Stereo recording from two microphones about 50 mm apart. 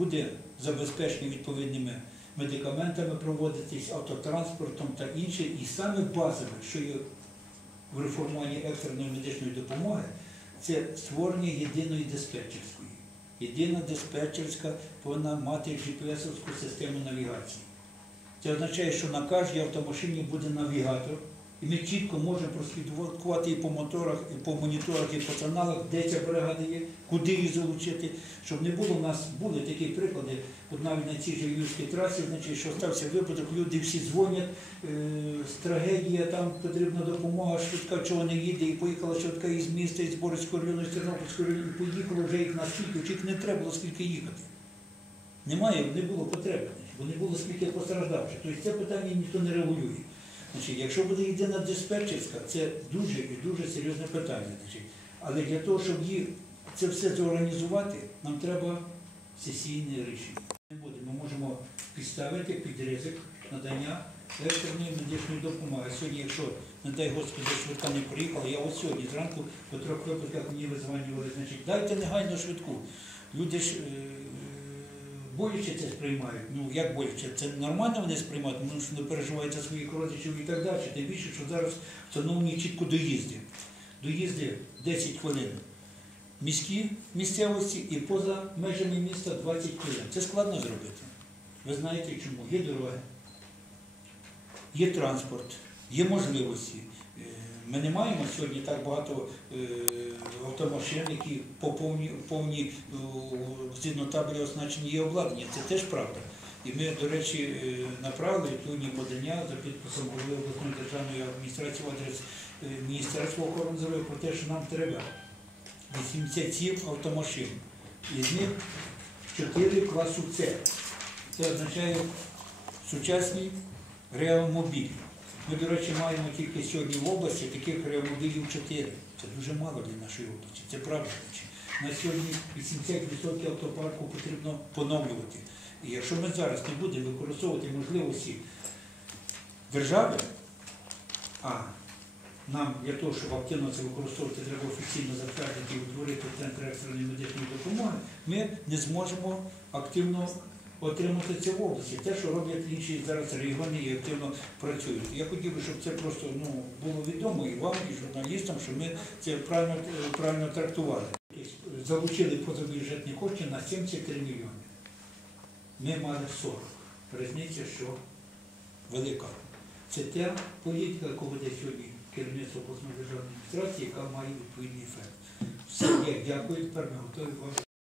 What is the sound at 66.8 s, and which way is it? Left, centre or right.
A man's voice, centre.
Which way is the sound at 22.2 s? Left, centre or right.
Centre.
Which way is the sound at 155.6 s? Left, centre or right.
Centre.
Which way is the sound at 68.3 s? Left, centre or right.
Centre.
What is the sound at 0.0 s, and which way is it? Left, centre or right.
Speech, centre.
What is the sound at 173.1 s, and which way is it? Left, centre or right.
A man's voice, centre.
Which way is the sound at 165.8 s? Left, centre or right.
Centre.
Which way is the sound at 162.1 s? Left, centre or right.
Centre.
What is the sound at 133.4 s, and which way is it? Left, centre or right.
Speech, centre.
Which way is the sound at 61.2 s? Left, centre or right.
Centre.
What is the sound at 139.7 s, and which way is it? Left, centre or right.
Speech, centre.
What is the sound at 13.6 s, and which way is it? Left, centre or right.
Speech, centre.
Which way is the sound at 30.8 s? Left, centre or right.
Centre.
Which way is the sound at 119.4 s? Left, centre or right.
Centre.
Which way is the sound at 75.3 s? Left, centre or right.
Centre.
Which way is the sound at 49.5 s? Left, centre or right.
Centre.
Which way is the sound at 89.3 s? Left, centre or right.
Centre.